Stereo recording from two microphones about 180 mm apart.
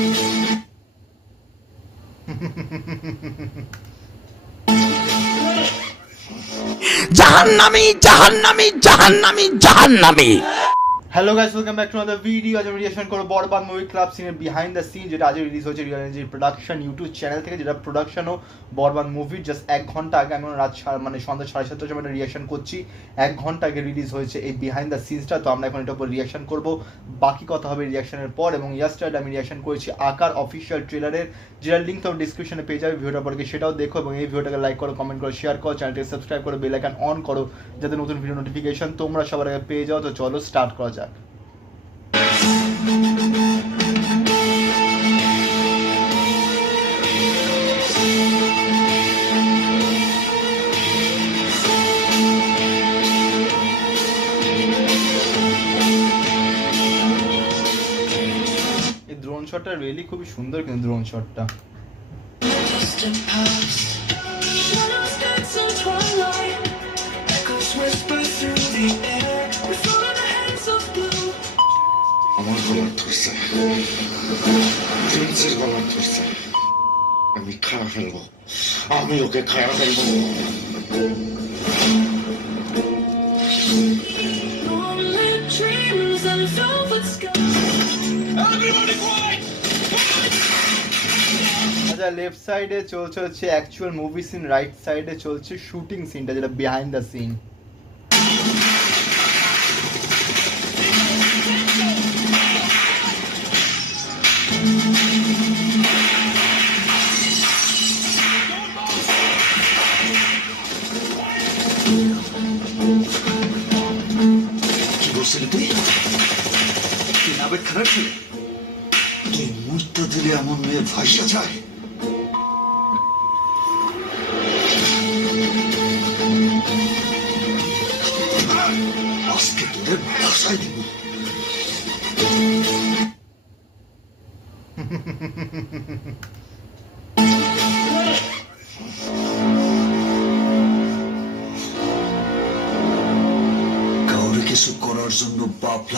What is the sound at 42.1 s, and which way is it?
Music, 45° left (ahead or behind).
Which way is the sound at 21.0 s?
Centre (ahead or behind).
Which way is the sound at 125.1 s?
45° left (ahead or behind).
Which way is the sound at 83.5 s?
45° left (ahead or behind).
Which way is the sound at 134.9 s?
Centre (ahead or behind).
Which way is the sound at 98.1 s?
45° left (ahead or behind).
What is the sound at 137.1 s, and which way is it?
Music, 45° left (ahead or behind).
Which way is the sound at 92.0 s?
5° right (ahead or behind).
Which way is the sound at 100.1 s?
45° left (ahead or behind).